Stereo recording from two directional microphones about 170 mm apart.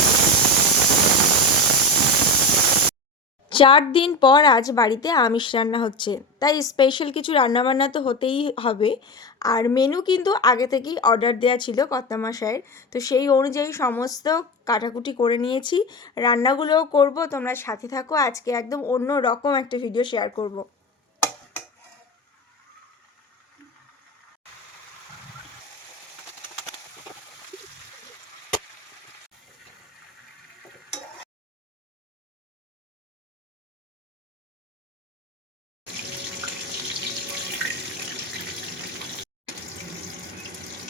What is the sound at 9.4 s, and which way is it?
Speech, 20° left (ahead or behind).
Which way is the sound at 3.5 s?
30° left (ahead or behind).